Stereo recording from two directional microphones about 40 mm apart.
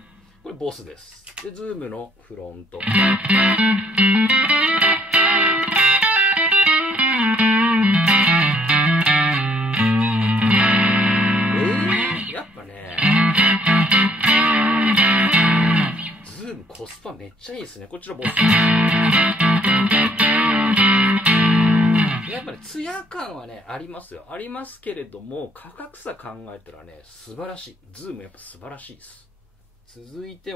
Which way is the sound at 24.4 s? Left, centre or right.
Left.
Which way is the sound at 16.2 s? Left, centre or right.
Left.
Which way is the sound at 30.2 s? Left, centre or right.
Centre.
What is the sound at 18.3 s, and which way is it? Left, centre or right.
Music, right.